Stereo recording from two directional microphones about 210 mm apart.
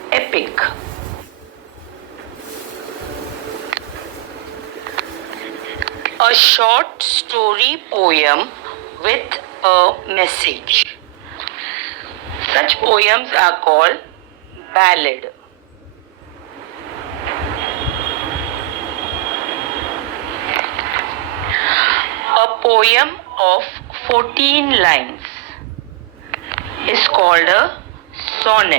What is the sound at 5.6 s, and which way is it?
A woman's voice, 55° right (ahead or behind).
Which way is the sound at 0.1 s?
55° right (ahead or behind).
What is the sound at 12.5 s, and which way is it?
A woman's voice, 55° right (ahead or behind).